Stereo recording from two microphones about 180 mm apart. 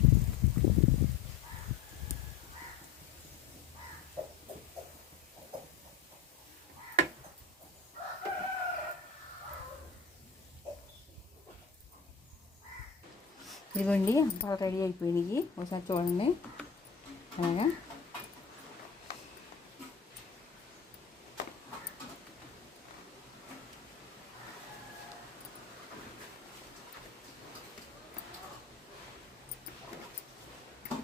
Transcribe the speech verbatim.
ఇదిగోండి అప్పాలు రెడీ అయిపోయినాయి. ఒకసారి చూడండి. అలాగా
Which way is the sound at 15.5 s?
25° left (ahead or behind).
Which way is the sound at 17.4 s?
35° left (ahead or behind).